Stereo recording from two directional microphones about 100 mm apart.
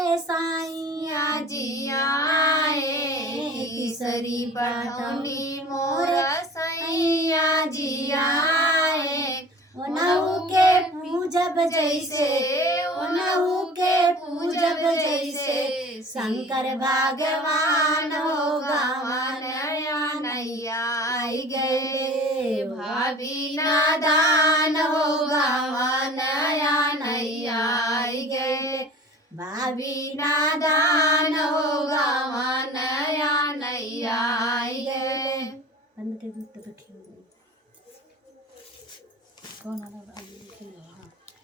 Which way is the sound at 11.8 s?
30° left (ahead or behind).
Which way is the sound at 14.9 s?
30° left (ahead or behind).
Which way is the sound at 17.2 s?
30° left (ahead or behind).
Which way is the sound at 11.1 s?
45° right (ahead or behind).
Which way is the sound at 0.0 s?
40° right (ahead or behind).